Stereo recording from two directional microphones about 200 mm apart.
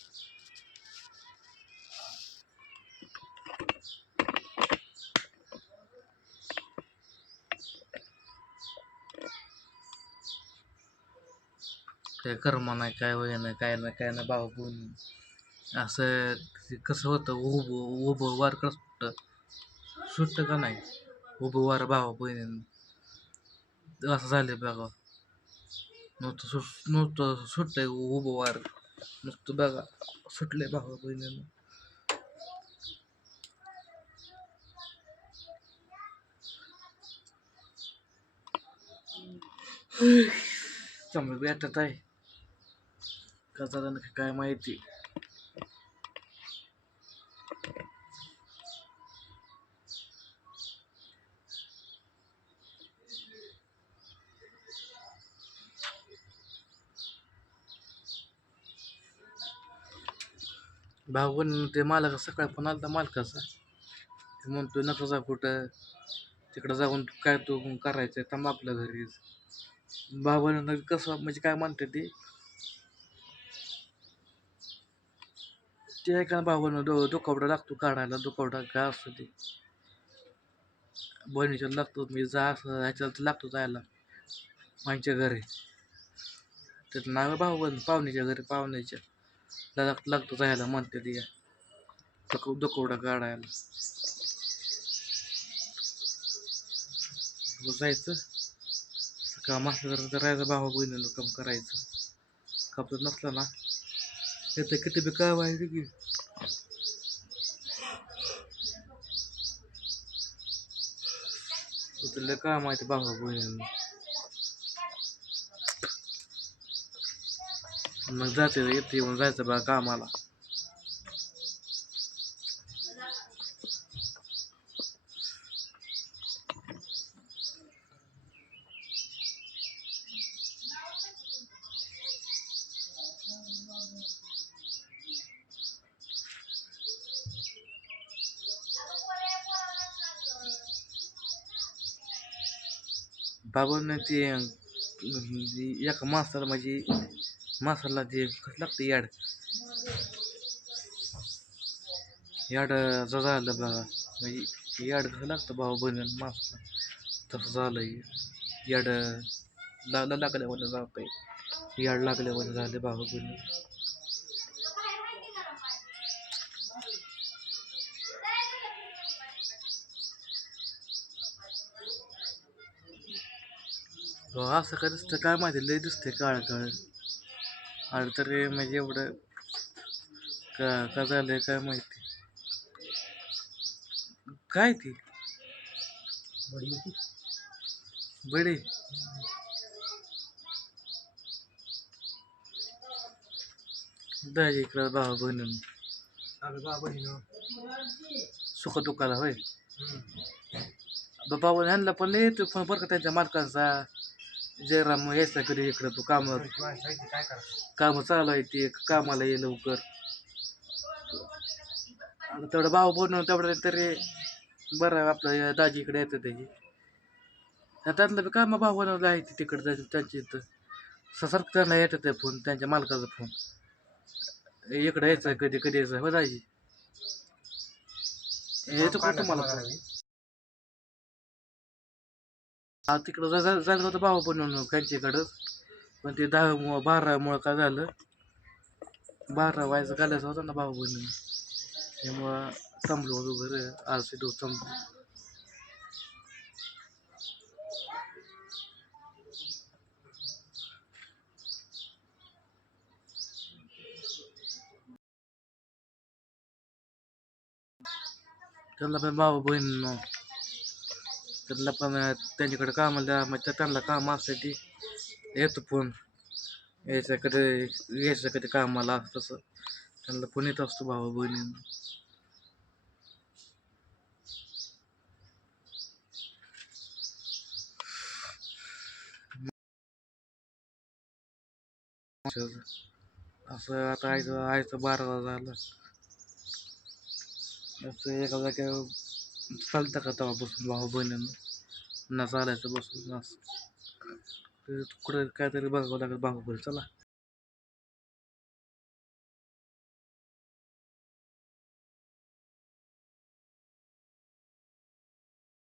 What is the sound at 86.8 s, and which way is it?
Speech, centre (ahead or behind).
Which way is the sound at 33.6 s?
20° right (ahead or behind).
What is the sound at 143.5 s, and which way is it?
Speech, 5° right (ahead or behind).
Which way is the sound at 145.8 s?
5° right (ahead or behind).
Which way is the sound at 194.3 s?
10° right (ahead or behind).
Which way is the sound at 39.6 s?
10° right (ahead or behind).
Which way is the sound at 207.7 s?
15° right (ahead or behind).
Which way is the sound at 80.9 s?
25° left (ahead or behind).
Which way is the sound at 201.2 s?
15° right (ahead or behind).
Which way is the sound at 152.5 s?
5° right (ahead or behind).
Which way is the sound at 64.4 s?
Centre (ahead or behind).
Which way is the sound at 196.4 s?
5° left (ahead or behind).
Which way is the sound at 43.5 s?
5° right (ahead or behind).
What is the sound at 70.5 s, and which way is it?
Speech, centre (ahead or behind).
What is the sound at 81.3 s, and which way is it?
Speech, centre (ahead or behind).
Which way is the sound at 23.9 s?
Centre (ahead or behind).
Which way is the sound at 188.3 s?
5° right (ahead or behind).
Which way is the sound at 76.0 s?
Centre (ahead or behind).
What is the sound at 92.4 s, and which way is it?
Speech, centre (ahead or behind).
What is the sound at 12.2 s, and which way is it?
Speech, centre (ahead or behind).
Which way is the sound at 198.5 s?
15° right (ahead or behind).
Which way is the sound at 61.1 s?
Centre (ahead or behind).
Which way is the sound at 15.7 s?
Centre (ahead or behind).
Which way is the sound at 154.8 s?
5° right (ahead or behind).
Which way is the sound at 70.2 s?
Centre (ahead or behind).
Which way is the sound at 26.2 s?
5° right (ahead or behind).